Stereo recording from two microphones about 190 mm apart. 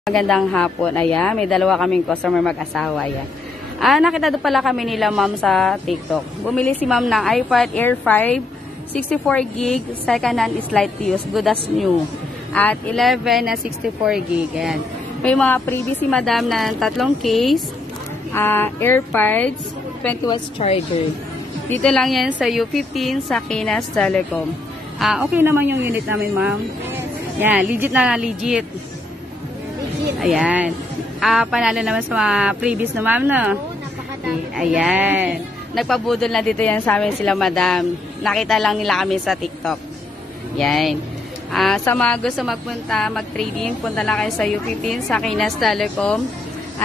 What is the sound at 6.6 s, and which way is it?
Speech, 10° left (ahead or behind).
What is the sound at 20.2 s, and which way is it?
A woman's voice, 25° left (ahead or behind).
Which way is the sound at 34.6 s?
5° right (ahead or behind).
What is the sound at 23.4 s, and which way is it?
A man's voice, 5° left (ahead or behind).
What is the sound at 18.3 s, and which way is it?
Speech, 10° left (ahead or behind).